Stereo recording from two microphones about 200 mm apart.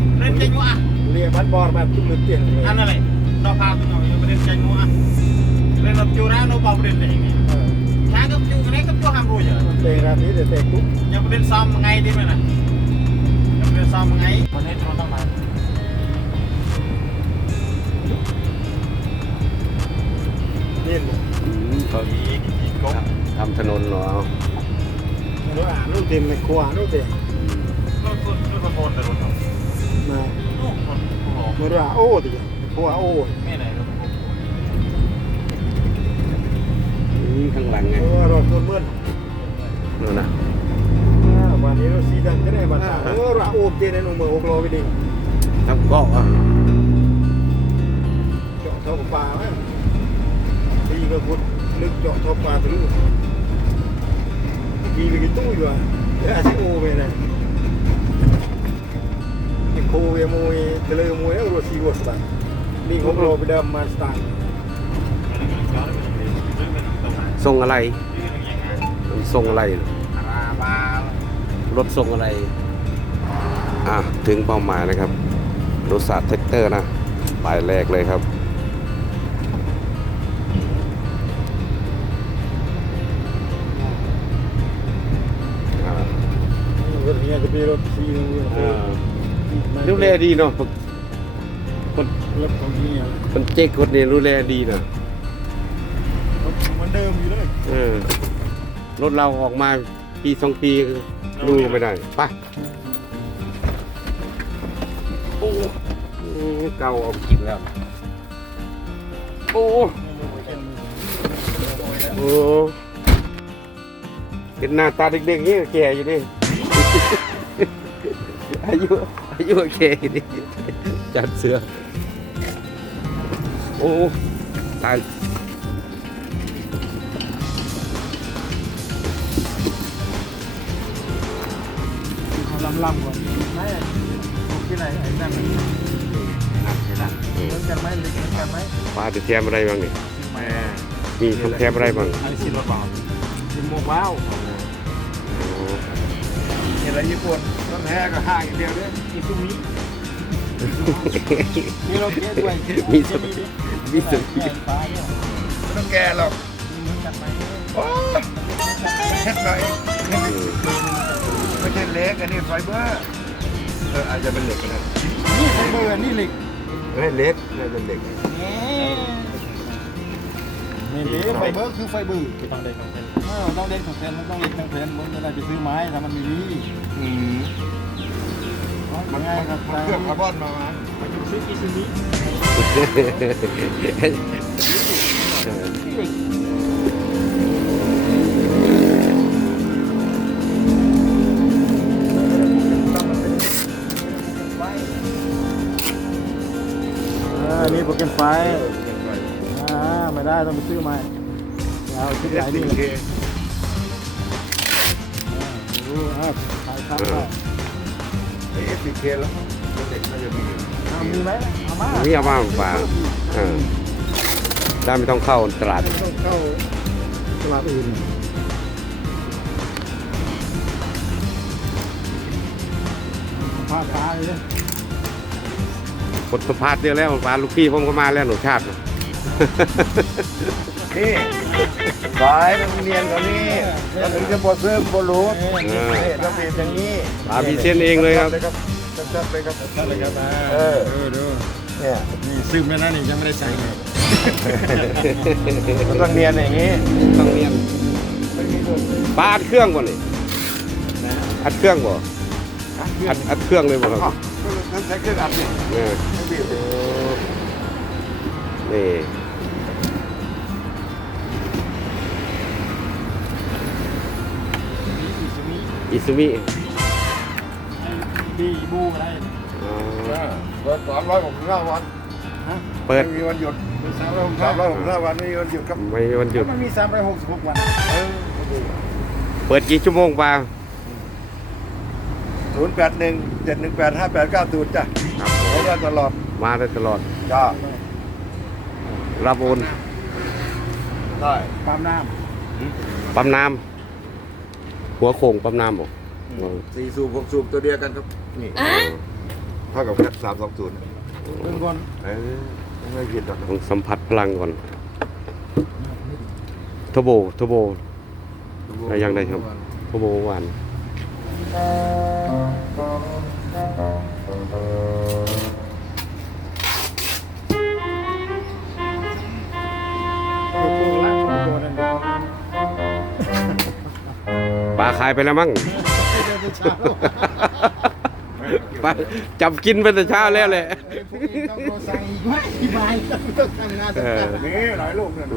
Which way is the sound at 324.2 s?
Centre (ahead or behind).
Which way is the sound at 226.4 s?
Centre (ahead or behind).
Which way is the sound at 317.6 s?
Centre (ahead or behind).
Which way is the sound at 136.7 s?
Centre (ahead or behind).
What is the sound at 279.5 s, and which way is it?
Speech, centre (ahead or behind).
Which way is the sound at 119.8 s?
5° right (ahead or behind).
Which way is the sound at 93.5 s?
25° right (ahead or behind).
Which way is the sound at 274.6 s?
Centre (ahead or behind).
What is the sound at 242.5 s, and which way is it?
Speech, 55° right (ahead or behind).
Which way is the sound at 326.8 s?
Centre (ahead or behind).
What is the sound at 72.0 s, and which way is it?
Speech, 35° right (ahead or behind).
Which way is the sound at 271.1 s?
25° left (ahead or behind).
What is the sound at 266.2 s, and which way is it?
Speech, centre (ahead or behind).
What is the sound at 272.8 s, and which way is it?
Speech, centre (ahead or behind).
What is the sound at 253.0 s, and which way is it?
Speech, centre (ahead or behind).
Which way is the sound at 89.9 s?
15° right (ahead or behind).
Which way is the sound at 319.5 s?
Centre (ahead or behind).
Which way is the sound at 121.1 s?
25° right (ahead or behind).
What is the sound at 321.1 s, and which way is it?
Organ, centre (ahead or behind).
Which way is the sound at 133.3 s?
Centre (ahead or behind).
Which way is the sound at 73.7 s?
Centre (ahead or behind).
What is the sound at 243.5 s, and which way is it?
Speech, centre (ahead or behind).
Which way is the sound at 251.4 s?
Centre (ahead or behind).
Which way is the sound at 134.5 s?
Centre (ahead or behind).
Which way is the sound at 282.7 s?
Centre (ahead or behind).